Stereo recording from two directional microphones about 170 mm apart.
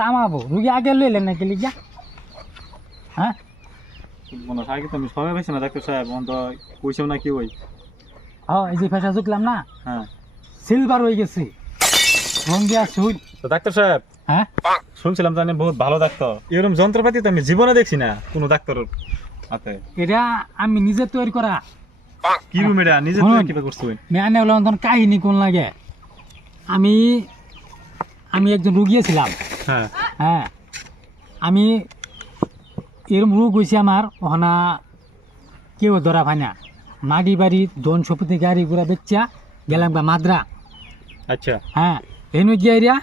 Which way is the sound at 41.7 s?
35° right (ahead or behind).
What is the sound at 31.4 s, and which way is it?
Bird, 40° right (ahead or behind).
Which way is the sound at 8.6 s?
10° right (ahead or behind).